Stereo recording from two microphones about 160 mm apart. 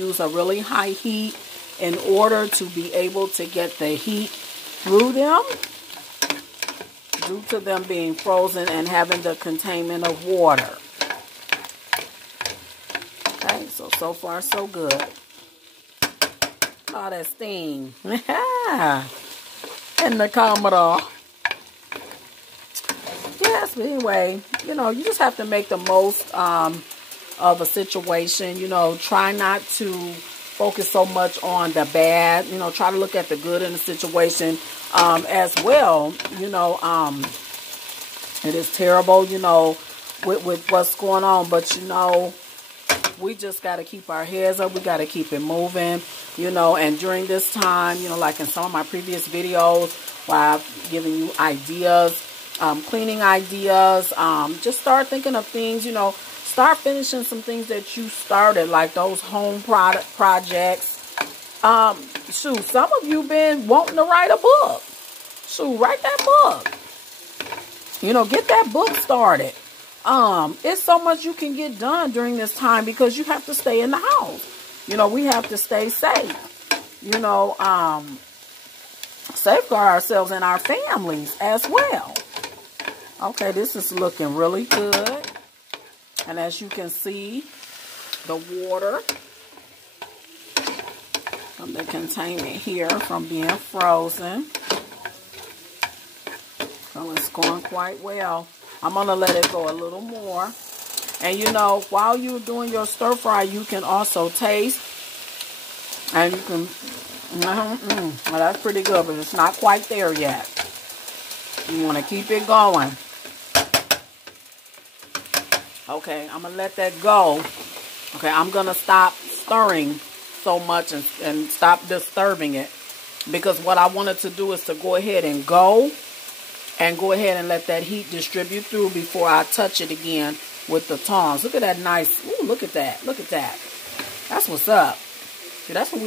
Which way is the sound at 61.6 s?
5° right (ahead or behind).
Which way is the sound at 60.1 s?
10° right (ahead or behind).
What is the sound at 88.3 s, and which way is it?
Speech, 10° left (ahead or behind).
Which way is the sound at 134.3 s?
10° left (ahead or behind).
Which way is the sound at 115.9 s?
Centre (ahead or behind).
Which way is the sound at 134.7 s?
5° left (ahead or behind).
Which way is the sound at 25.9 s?
5° left (ahead or behind).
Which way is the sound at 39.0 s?
10° right (ahead or behind).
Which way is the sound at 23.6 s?
10° right (ahead or behind).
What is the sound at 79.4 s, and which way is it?
Speech, 15° right (ahead or behind).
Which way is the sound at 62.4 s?
5° right (ahead or behind).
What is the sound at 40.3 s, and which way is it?
Stir, 10° right (ahead or behind).